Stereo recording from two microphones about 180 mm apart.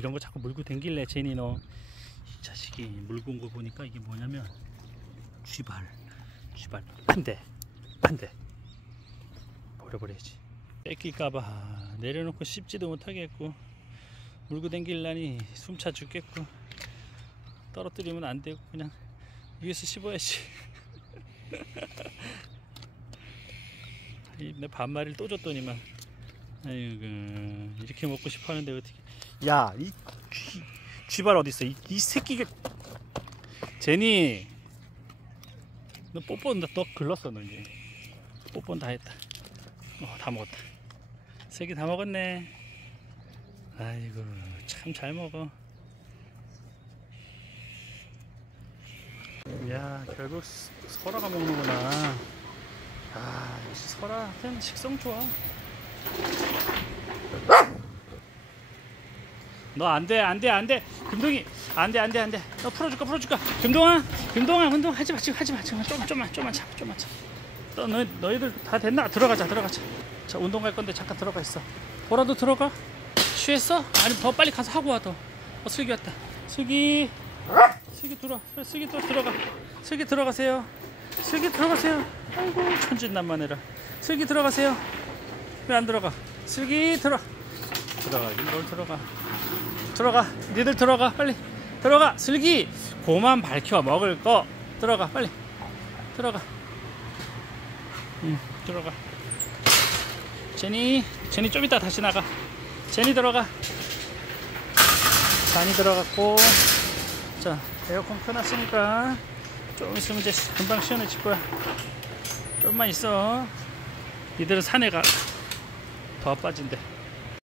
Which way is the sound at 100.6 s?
5° left (ahead or behind).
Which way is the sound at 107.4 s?
15° left (ahead or behind).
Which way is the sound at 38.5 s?
5° right (ahead or behind).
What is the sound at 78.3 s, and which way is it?
Speech, 5° right (ahead or behind).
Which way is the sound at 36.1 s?
5° right (ahead or behind).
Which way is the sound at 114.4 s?
5° left (ahead or behind).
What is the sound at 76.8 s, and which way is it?
Speech, 10° right (ahead or behind).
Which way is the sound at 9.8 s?
5° left (ahead or behind).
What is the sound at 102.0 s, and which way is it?
Speech, 5° left (ahead or behind).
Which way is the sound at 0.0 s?
10° right (ahead or behind).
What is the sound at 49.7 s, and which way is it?
Speech, centre (ahead or behind).